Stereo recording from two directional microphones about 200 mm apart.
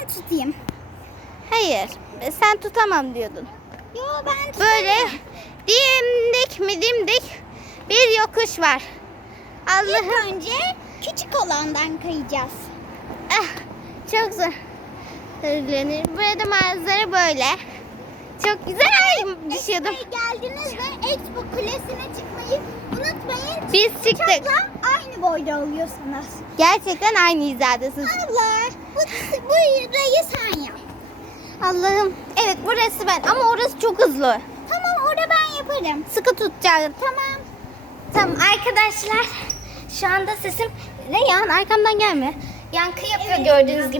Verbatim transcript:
tutayım. Hayır. Sen tutamam diyordun. Yo ben tutayım. Böyle dimdik mi dimdik bir yokuş var. Allah'ım. İlk önce küçük olandan kayacağız. Ah, çok zor. Burada manzara böyle. Çok güzel. Düşüyordum. Geldiniz ve Expo Kulesi'ne çıkmayı unutmayın. Biz çıktık. Uçakla aynı boyda oluyorsunuz. Gerçekten aynı hizadasınız. Allah. Bu, bu rayı sen yap. Allah'ım. Evet burası ben ama orası çok hızlı. Tamam orada ben yaparım. Sıkı tutacağım. Tamam. Tamam arkadaşlar. Şu anda sesim... Reyhan arkamdan gelme. Yankı yapıyor evet, gördüğünüz gibi.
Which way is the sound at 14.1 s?
10° left (ahead or behind).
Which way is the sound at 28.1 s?
35° right (ahead or behind).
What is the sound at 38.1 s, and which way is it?
Speech, 15° left (ahead or behind).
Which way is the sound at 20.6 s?
15° left (ahead or behind).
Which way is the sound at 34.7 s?
15° left (ahead or behind).